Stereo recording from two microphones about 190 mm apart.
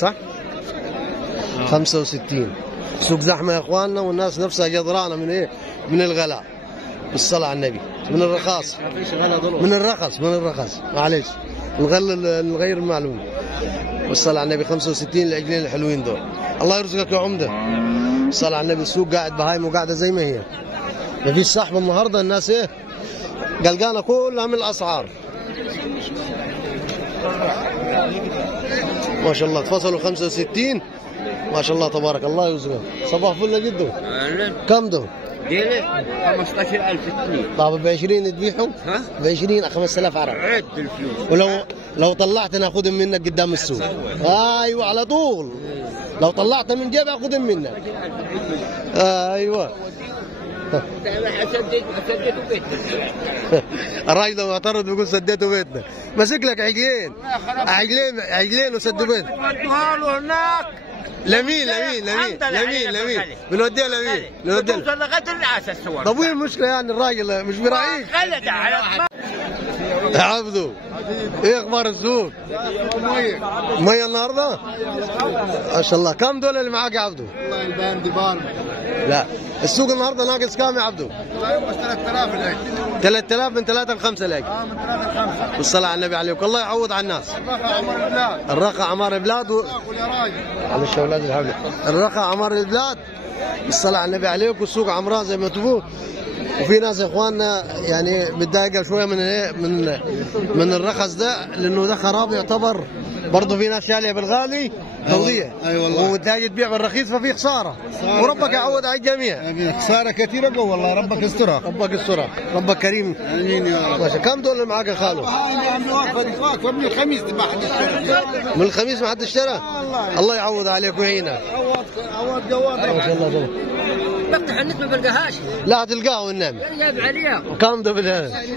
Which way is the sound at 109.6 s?
65° left (ahead or behind).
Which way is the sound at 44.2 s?
35° right (ahead or behind).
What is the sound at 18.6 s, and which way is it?
A man's voice, 15° left (ahead or behind).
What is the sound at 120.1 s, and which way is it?
A man's voice, 10° right (ahead or behind).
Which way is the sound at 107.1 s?
15° left (ahead or behind).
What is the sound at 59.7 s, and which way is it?
Speech, centre (ahead or behind).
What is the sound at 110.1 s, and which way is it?
Speech, 40° left (ahead or behind).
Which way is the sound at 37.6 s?
25° right (ahead or behind).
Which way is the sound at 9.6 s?
15° right (ahead or behind).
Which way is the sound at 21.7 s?
45° right (ahead or behind).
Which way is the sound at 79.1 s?
10° right (ahead or behind).